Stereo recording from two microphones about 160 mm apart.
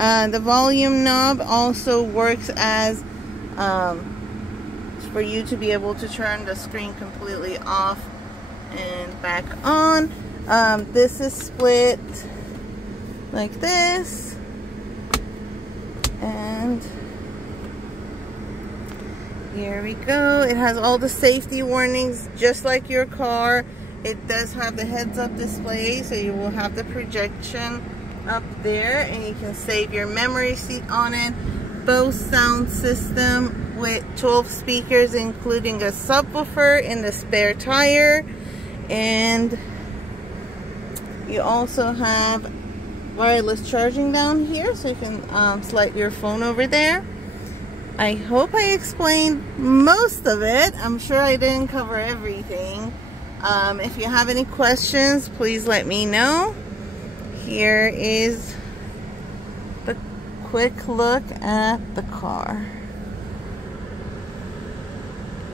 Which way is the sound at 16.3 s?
20° left (ahead or behind).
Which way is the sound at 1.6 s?
5° left (ahead or behind).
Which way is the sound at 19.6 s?
15° right (ahead or behind).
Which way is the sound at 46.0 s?
5° left (ahead or behind).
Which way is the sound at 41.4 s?
25° left (ahead or behind).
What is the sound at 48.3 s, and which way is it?
Speech, 10° right (ahead or behind).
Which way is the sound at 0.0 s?
25° right (ahead or behind).